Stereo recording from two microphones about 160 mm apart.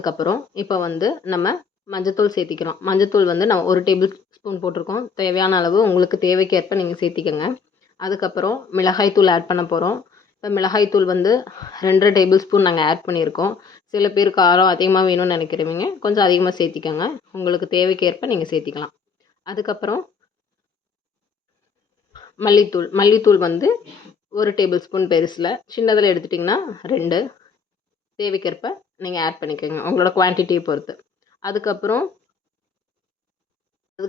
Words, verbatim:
அதுக்கப்புறம் இப்போ வந்து நம்ம மஞ்சத்தூள் சேர்த்திக்கிறோம். மஞ்சத்தூள் வந்து நான் ஒரு டேபிள் ஸ்பூன் போட்டிருக்கோம். தேவையான அளவு உங்களுக்கு தேவைக்கேற்ப நீங்கள் சேர்த்திக்கோங்க. அதுக்கப்புறம் மிளகாய்த்தூள் ஆட் பண்ண போகிறோம். இப்போ மிளகாய்த்தூள் வந்து ரெண்டரை டேபிள் ஸ்பூன் நாங்கள் ஆட் பண்ணியிருக்கோம். சில பேர் காரம் அதிகமாக வேணும்னு நினைக்கிறவங்க கொஞ்சம் அதிகமாக சேர்த்திக்கோங்க. உங்களுக்கு தேவைக்கேற்ப நீங்கள் சேர்த்திக்கலாம். அதுக்கப்புறம் மல்லித்தூள் மல்லித்தூள் வந்து ஒரு டேபிள் ஸ்பூன் பெருசில், சின்னதில் எடுத்துட்டிங்கன்னா ரெண்டு, தேவைக்கேற்ப நீங்கள் ஆட் பண்ணிக்கோங்க உங்களோட குவான்டிட்டியை பொறுத்து. அதுக்கப்புறம் அது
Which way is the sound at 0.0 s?
25° left (ahead or behind).